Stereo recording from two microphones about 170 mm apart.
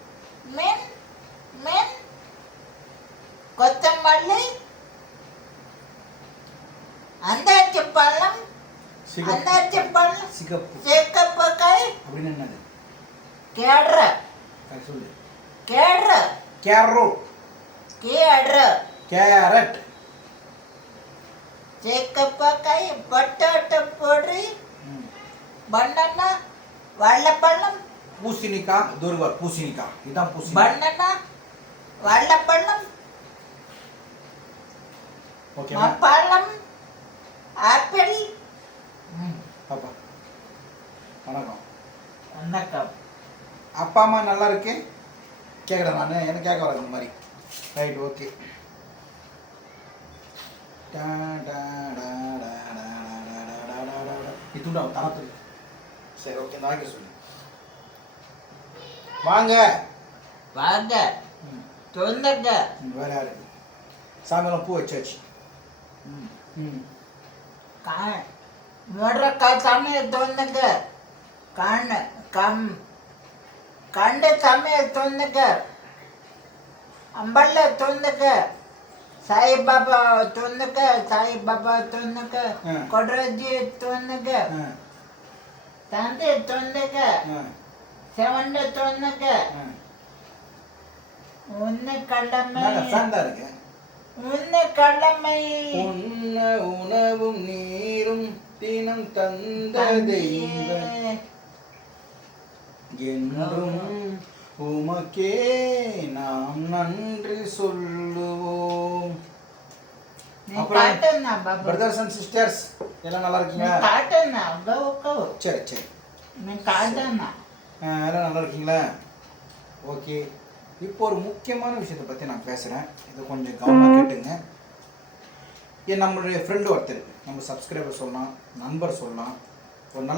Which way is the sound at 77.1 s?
20° left (ahead or behind).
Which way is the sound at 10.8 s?
20° left (ahead or behind).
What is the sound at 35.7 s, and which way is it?
A woman's voice, 20° left (ahead or behind).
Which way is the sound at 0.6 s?
20° left (ahead or behind).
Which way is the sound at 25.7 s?
20° left (ahead or behind).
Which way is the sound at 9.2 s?
20° left (ahead or behind).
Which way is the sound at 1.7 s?
20° left (ahead or behind).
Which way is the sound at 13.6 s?
15° left (ahead or behind).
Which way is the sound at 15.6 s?
15° left (ahead or behind).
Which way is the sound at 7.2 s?
20° left (ahead or behind).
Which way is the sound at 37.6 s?
20° left (ahead or behind).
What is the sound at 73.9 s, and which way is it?
A man's voice, 15° left (ahead or behind).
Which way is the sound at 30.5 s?
20° left (ahead or behind).